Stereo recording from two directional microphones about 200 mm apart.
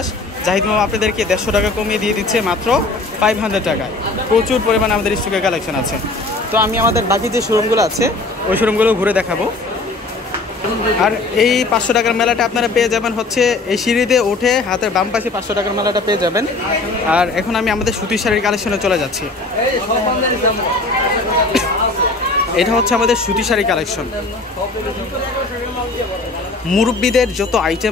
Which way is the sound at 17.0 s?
5° right (ahead or behind).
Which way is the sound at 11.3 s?
Centre (ahead or behind).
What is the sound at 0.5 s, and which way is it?
Speech, centre (ahead or behind).